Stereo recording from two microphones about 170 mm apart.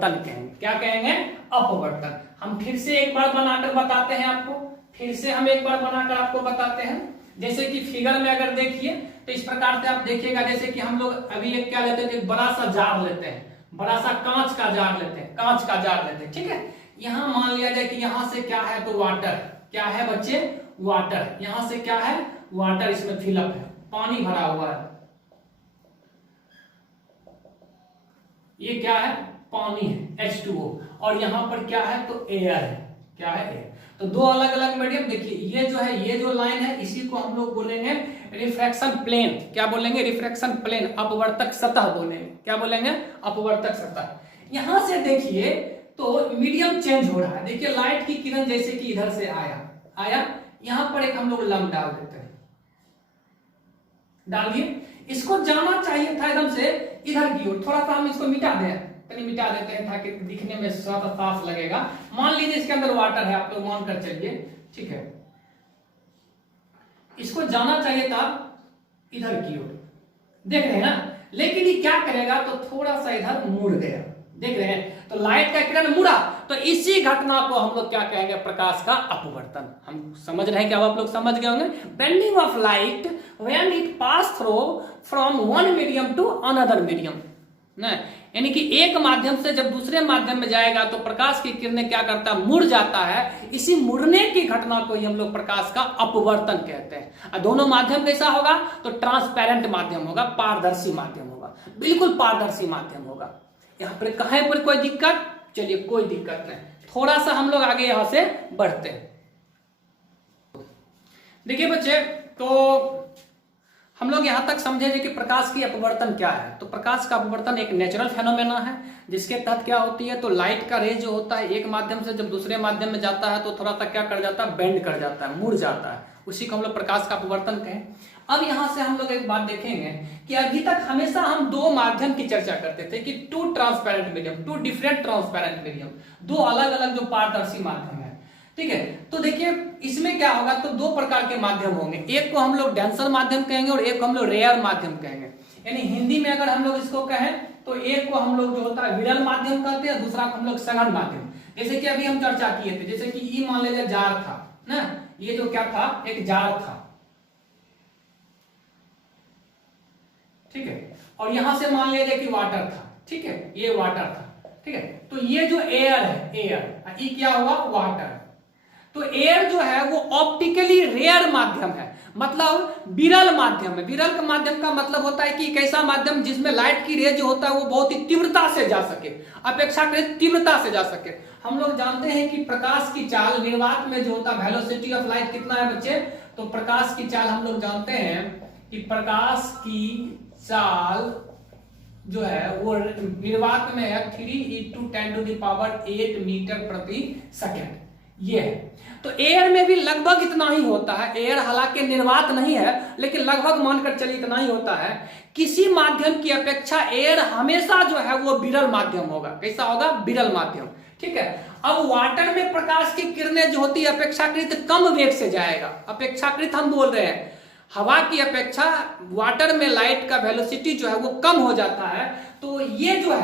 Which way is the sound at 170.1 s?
5° right (ahead or behind).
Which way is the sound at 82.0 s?
15° left (ahead or behind).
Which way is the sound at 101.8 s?
20° left (ahead or behind).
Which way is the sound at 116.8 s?
Centre (ahead or behind).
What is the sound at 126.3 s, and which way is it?
Speech, 5° left (ahead or behind).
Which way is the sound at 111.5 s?
5° left (ahead or behind).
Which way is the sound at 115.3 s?
15° left (ahead or behind).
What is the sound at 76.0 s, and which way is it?
Speech, centre (ahead or behind).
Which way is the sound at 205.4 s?
10° right (ahead or behind).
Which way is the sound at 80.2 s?
Centre (ahead or behind).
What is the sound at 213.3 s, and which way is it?
A woman's voice, centre (ahead or behind).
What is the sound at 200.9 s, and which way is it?
A woman's voice, centre (ahead or behind).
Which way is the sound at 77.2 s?
20° left (ahead or behind).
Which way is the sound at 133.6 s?
10° left (ahead or behind).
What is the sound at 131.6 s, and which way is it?
Speech, centre (ahead or behind).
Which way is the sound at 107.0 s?
Centre (ahead or behind).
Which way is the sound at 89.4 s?
10° right (ahead or behind).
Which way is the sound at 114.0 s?
5° right (ahead or behind).